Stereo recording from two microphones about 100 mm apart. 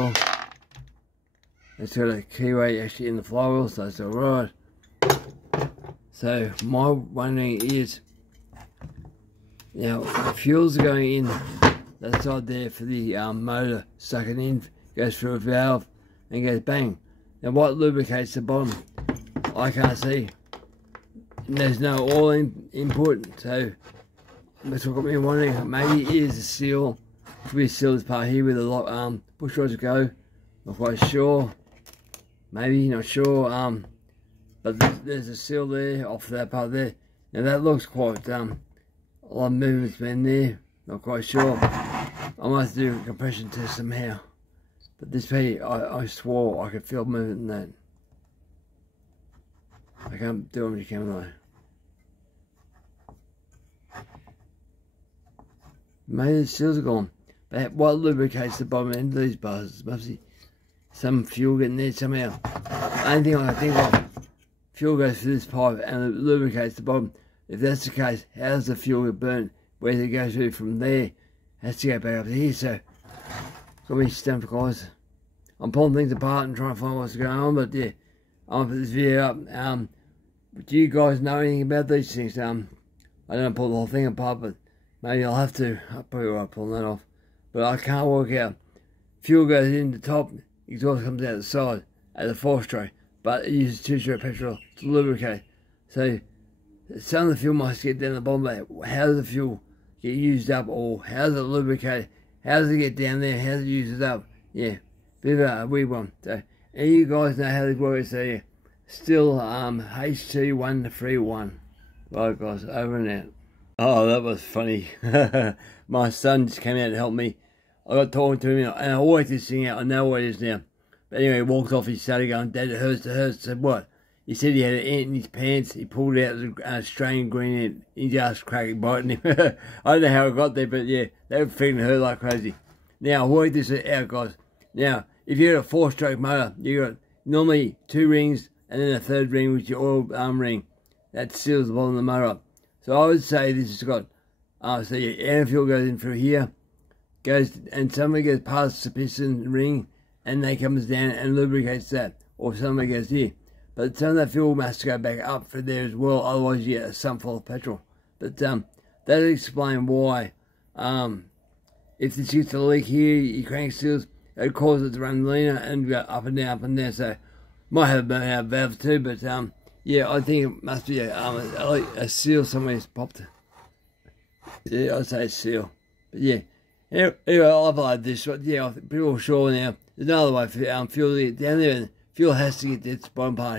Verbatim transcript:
It's got a keyway actually in the flywheel, so it's alright. So my wondering is, now the fuels are going in that side there for the um, motor, sucking in, goes through a valve and goes bang. Now what lubricates the bottom, I can't see. And there's no oil in, input, so that's what got me wondering, maybe it is a seal. Could be a seal this part here where the lock, um, push rods go. Not quite sure. Maybe, not sure. Um, but there's a seal there off that part there. Now that looks quite, um, a lot of movement's been there. Not quite sure. I might have to do a compression test somehow. But this here, I, I swore I could feel movement in that. I can't do it on the camera though. Maybe the seals are gone. But what lubricates the bottom end of these bars? Must be some fuel getting there somehow. The only thing I can think of, fuel goes through this pipe and it lubricates the bottom. If that's the case, how does the fuel get burnt? Where does it go through from there? It has to go back up to here, so got me stumped, guys. I'm pulling things apart and trying to find what's going on, but yeah, I'll put this video up. Um, do you guys know anything about these things? Um, I don't pull the whole thing apart, but maybe I'll have to. I'll probably will pull that off. But I can't work out. Fuel goes in the top, exhaust comes out the side at the four stroke, but it uses two stroke petrol to lubricate. So some of the fuel must get down the bottom there. How does the fuel get used up, or how does it lubricate? How does it get down there? How does it use it up? Yeah, bit of a weird one. So, and you guys know how this works. So yeah, still um H T one three one. Right guys, over and out. Oh, that was funny. My son just came out to help me. I got talking to him and I worked this thing out. I know what it is now. But anyway, he walked off. He started going, Dad, it hurts, it hurts. I said, what? He said he had an ant in his pants. He pulled out the uh, Australian green ant. He just cracked biting him. I don't know how it got there, but yeah, they were feeding her like crazy. Now, I worked this out, guys. Now, if you got a four-stroke motor, you got normally two rings and then a third ring, which is your oil arm ring. That seals the bottom of the motor up. So I would say this has got, uh, so your air fuel goes in through here, goes, and somebody goes past the piston ring, and then comes down and lubricates that, or somebody goes here. But some of that fuel must go back up for there as well, otherwise you get a sump full of petrol. But um, that'll explain why, um, if this gets a leak here, your crank seals, it causes it to run leaner and go up and down, up and down. So might have burnt out valve too, but um, yeah, I think it must be a, um, a, a seal somewhere's popped. Yeah, I'd say a seal. But yeah, anyway, I'll upload this. But yeah, I'm pretty sure now. There's another way for um, fuel to get down there, and fuel has to get to its bottom part.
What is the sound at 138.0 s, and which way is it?
Speech, 45° left (ahead or behind).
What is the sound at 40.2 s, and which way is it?
Speech, 50° left (ahead or behind).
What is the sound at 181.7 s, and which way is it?
Speech, 40° left (ahead or behind).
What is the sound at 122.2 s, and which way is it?
Speech, 35° left (ahead or behind).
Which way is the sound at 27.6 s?
45° left (ahead or behind).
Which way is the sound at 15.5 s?
55° left (ahead or behind).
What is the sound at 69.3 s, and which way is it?
Speech, 45° left (ahead or behind).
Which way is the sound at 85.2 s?
20° left (ahead or behind).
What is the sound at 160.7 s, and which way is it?
Speech, 50° left (ahead or behind).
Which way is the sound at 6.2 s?
90° left.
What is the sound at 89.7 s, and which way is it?
Speech, 15° left (ahead or behind).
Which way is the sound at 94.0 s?
15° left (ahead or behind).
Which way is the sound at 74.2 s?
40° left (ahead or behind).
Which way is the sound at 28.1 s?
65° left (ahead or behind).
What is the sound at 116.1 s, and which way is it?
Speech, 65° left (ahead or behind).